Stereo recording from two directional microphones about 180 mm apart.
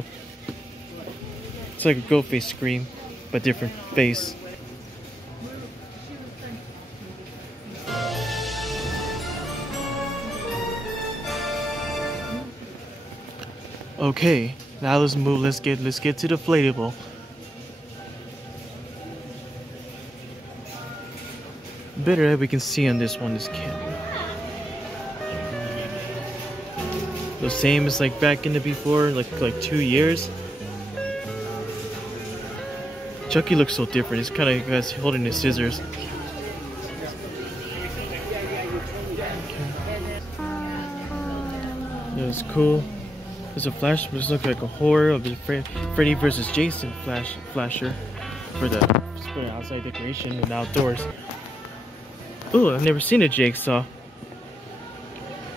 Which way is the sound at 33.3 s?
Centre (ahead or behind).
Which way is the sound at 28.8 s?
20° right (ahead or behind).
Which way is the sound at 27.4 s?
5° left (ahead or behind).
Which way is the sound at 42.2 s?
10° left (ahead or behind).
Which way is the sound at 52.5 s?
10° left (ahead or behind).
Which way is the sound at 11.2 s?
Centre (ahead or behind).